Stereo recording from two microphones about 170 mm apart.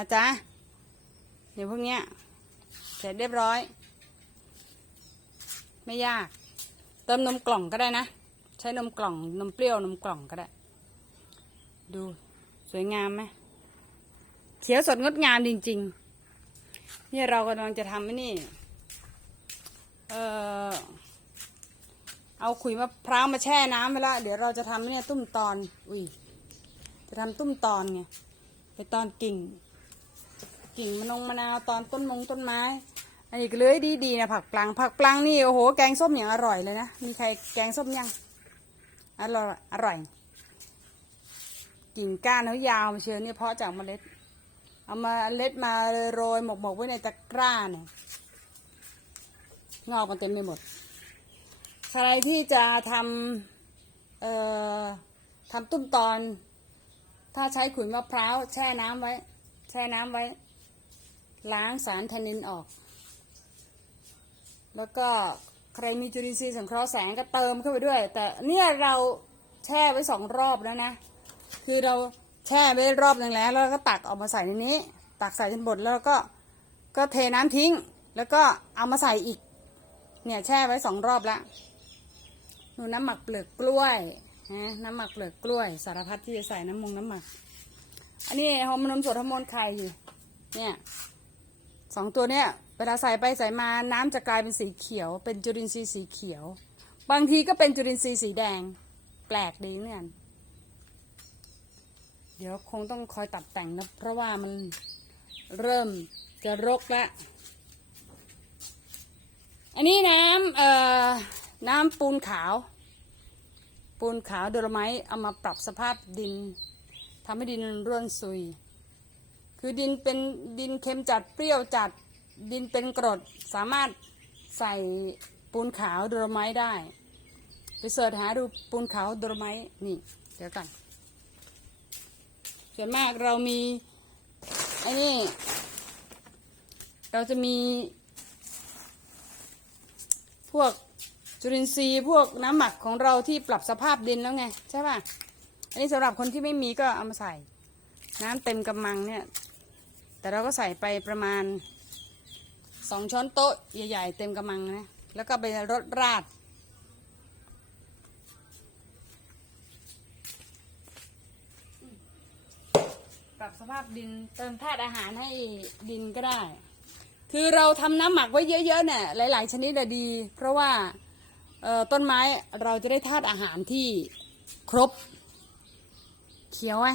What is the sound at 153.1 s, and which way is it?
A woman's voice, 30° left (ahead or behind).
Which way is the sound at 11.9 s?
Centre (ahead or behind).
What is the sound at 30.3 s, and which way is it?
Speech, 25° left (ahead or behind).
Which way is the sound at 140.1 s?
20° left (ahead or behind).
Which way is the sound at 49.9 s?
25° left (ahead or behind).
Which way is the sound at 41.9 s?
15° left (ahead or behind).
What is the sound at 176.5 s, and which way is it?
A woman's voice, 20° left (ahead or behind).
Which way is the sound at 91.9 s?
20° left (ahead or behind).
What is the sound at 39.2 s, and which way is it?
Speech, 20° left (ahead or behind).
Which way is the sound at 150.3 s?
15° left (ahead or behind).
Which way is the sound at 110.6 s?
30° left (ahead or behind).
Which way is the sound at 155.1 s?
25° left (ahead or behind).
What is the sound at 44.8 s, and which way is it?
A woman's voice, 15° left (ahead or behind).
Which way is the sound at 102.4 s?
15° left (ahead or behind).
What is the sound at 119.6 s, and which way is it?
A woman's voice, 25° left (ahead or behind).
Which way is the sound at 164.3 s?
10° left (ahead or behind).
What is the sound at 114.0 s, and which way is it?
A woman's voice, 15° left (ahead or behind).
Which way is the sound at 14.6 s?
10° right (ahead or behind).